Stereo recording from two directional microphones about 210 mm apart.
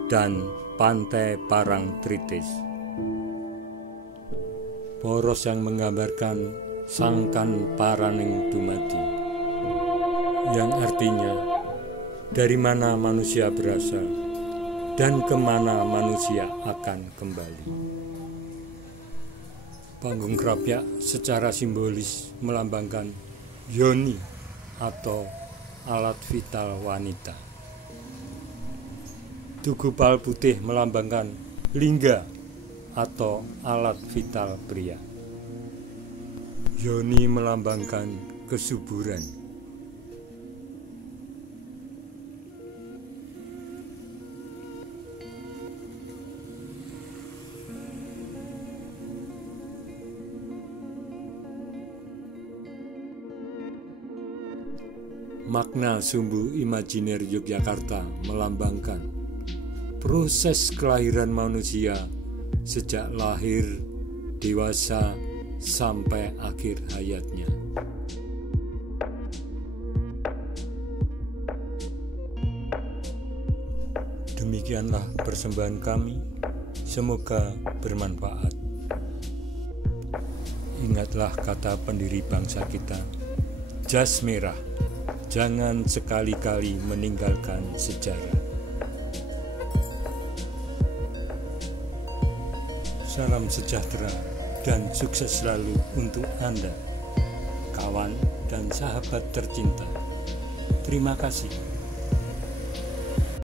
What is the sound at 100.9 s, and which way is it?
A man's voice, 30° right (ahead or behind).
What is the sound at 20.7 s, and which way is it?
A man's voice, 40° right (ahead or behind).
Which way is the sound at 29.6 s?
40° right (ahead or behind).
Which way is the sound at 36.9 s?
50° right (ahead or behind).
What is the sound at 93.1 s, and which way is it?
A man's voice, 35° right (ahead or behind).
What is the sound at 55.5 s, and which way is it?
Speech, 40° right (ahead or behind).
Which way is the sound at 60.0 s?
40° right (ahead or behind).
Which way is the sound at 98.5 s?
30° right (ahead or behind).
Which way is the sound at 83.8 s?
40° right (ahead or behind).